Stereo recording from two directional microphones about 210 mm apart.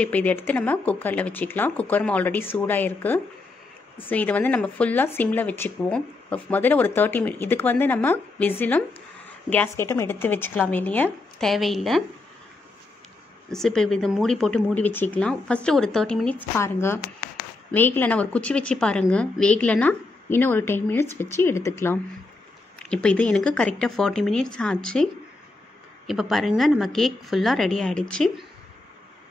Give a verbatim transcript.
இப்போ இதை எடுத்து நம்ம குக்கரில் வச்சுக்கலாம். குக்கரும் ஆல்ரெடி சூடாக இருக்குது. ஸோ இதை வந்து நம்ம ஃபுல்லாக சிம்மில் வச்சுக்குவோம். முதல்ல ஒரு தேர்ட்டி மினிட் இதுக்கு வந்து நம்ம விசிலும் கேஸ்கெட்டும் எடுத்து வச்சுக்கலாம், வெளியே தேவையில்லை. ஸோ இப்போ இதை மூடி போட்டு மூடி வச்சுக்கலாம். ஃபஸ்ட்டு ஒரு தேர்ட்டி மினிட்ஸ் பாருங்கள். வேகலைன்னா ஒரு குச்சி வச்சு பாருங்கள். வேகலைன்னா இன்னும் ஒரு டென் மினிட்ஸ் வச்சு எடுத்துக்கலாம். இப்போ இது எனக்கு கரெக்டாக ஃபார்ட்டி மினிட்ஸ் ஆச்சு. இப்போ பாருங்கள், நம்ம கேக் ஃபுல்லாக ரெடி ஆகிடுச்சு.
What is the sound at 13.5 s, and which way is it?
Speech, 5° left (ahead or behind).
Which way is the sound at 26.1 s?
Centre (ahead or behind).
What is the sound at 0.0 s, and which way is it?
Speech, 5° left (ahead or behind).